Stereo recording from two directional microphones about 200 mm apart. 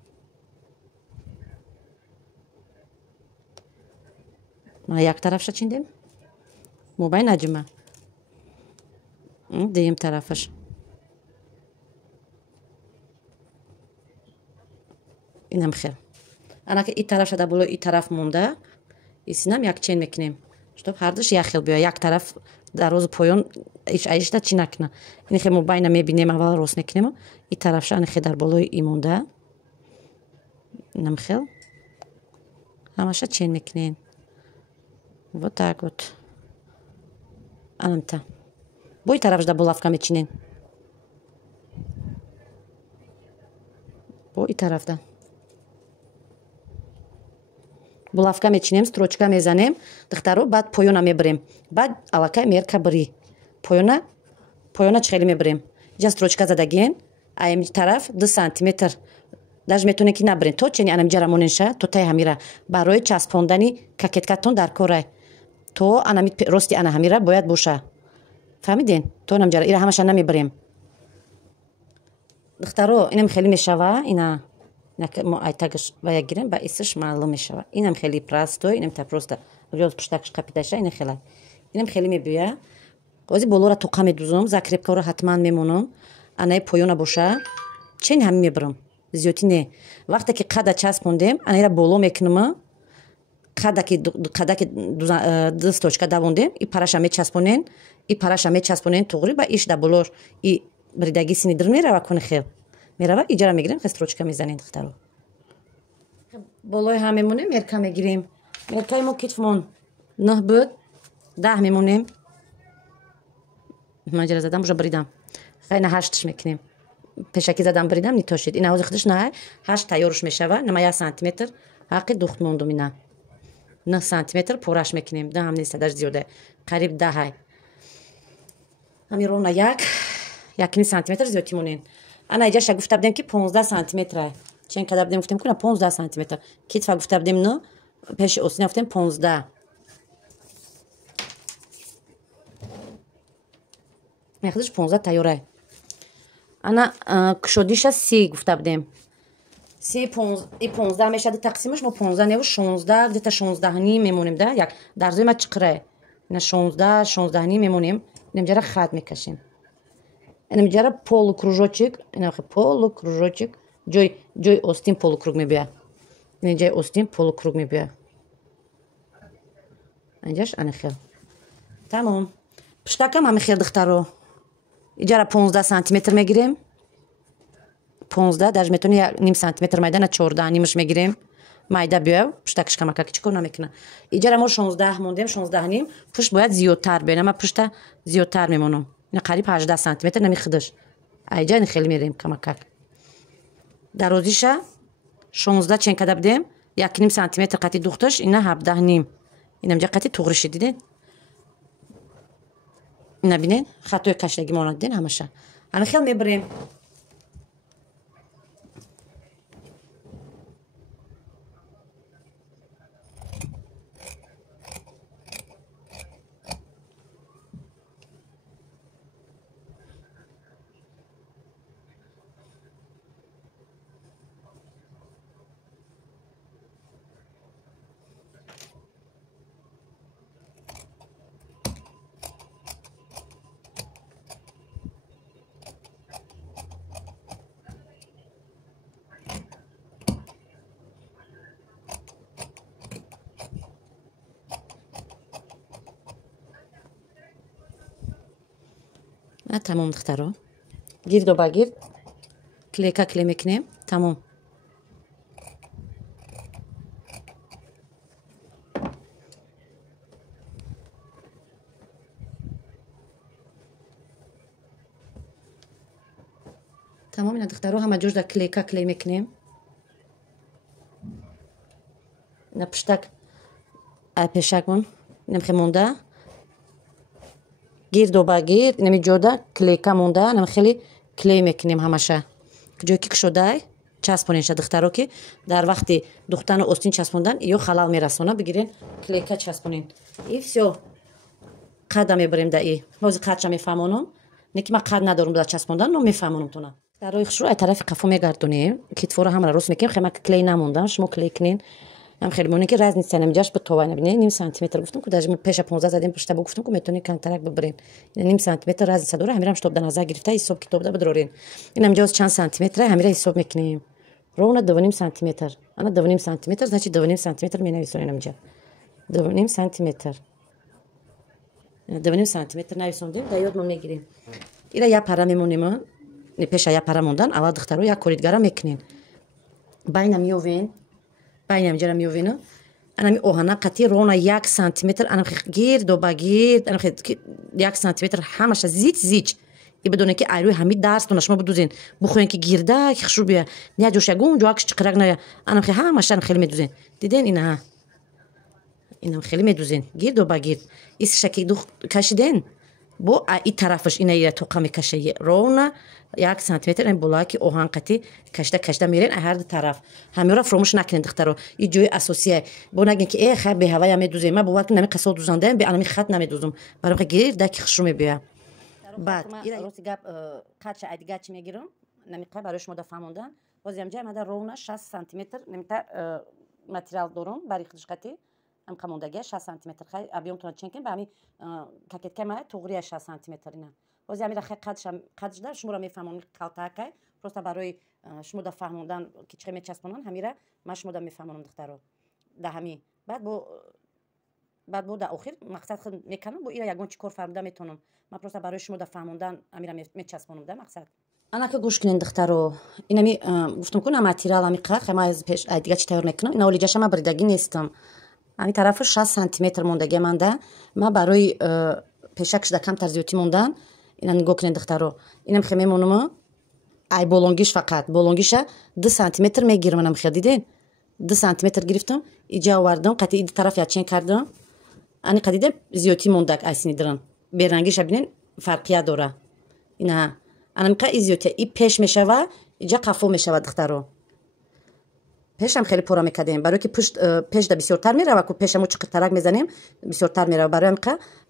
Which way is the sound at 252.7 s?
45° left (ahead or behind).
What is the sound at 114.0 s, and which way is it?
A woman's voice, 50° left (ahead or behind).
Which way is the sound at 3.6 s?
20° right (ahead or behind).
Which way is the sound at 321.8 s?
45° left (ahead or behind).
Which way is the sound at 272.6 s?
50° left (ahead or behind).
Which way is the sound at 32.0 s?
45° left (ahead or behind).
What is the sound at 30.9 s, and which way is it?
Speech, 40° left (ahead or behind).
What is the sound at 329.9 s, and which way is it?
A woman's voice, 55° left (ahead or behind).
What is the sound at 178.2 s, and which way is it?
Speech, 40° left (ahead or behind).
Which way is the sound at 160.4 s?
45° left (ahead or behind).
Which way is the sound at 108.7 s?
25° left (ahead or behind).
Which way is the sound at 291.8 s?
40° left (ahead or behind).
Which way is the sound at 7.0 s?
45° left (ahead or behind).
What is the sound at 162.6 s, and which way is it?
Speech, 40° left (ahead or behind).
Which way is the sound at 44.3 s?
40° left (ahead or behind).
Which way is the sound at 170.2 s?
40° left (ahead or behind).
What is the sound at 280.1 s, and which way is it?
Speech, 25° left (ahead or behind).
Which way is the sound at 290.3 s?
35° left (ahead or behind).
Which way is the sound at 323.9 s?
45° left (ahead or behind).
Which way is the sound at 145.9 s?
30° left (ahead or behind).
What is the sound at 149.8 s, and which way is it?
A woman's voice, 35° left (ahead or behind).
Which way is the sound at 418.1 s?
30° left (ahead or behind).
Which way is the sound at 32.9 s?
45° left (ahead or behind).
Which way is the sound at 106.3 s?
45° left (ahead or behind).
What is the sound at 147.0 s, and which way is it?
A woman's voice, 10° right (ahead or behind).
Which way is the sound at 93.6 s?
40° left (ahead or behind).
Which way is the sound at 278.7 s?
20° left (ahead or behind).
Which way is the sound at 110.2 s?
45° left (ahead or behind).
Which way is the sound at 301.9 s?
40° left (ahead or behind).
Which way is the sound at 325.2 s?
35° left (ahead or behind).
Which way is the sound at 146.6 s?
Centre (ahead or behind).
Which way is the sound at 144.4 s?
50° left (ahead or behind).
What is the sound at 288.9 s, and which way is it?
Speech, 25° left (ahead or behind).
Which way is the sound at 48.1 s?
35° left (ahead or behind).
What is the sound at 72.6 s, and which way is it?
A woman's voice, 40° left (ahead or behind).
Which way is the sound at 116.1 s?
45° left (ahead or behind).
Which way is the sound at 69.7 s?
35° left (ahead or behind).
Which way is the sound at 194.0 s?
50° left (ahead or behind).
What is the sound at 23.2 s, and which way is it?
Speech, 45° left (ahead or behind).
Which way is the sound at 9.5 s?
40° left (ahead or behind).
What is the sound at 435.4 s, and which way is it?
Speech, 15° left (ahead or behind).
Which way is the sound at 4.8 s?
35° left (ahead or behind).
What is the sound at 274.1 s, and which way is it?
Speech, 35° left (ahead or behind).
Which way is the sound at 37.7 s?
40° left (ahead or behind).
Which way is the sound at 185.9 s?
50° left (ahead or behind).